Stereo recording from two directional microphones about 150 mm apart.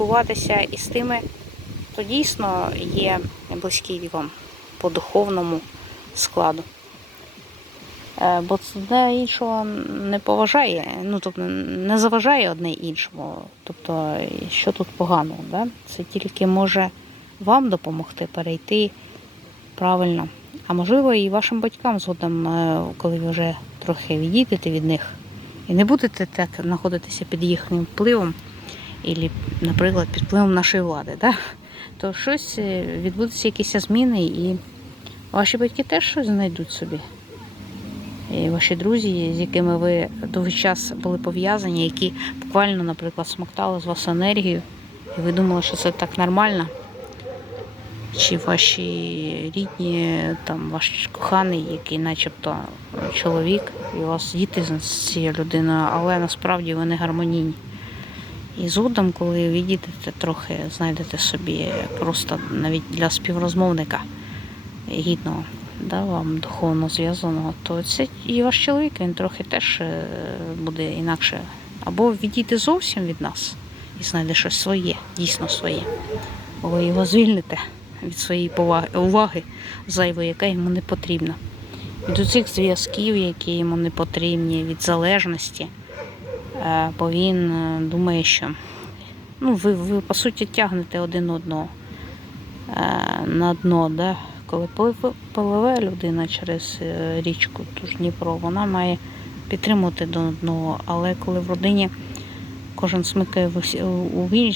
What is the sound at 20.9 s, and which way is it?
Speech, 45° right (ahead or behind).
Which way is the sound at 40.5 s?
35° right (ahead or behind).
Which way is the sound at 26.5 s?
15° right (ahead or behind).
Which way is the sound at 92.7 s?
35° right (ahead or behind).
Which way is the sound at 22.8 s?
25° right (ahead or behind).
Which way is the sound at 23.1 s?
40° right (ahead or behind).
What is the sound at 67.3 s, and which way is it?
Speech, 15° right (ahead or behind).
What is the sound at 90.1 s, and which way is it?
Speech, 40° right (ahead or behind).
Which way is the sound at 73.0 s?
25° right (ahead or behind).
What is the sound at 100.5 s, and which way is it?
Speech, 20° right (ahead or behind).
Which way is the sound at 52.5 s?
20° right (ahead or behind).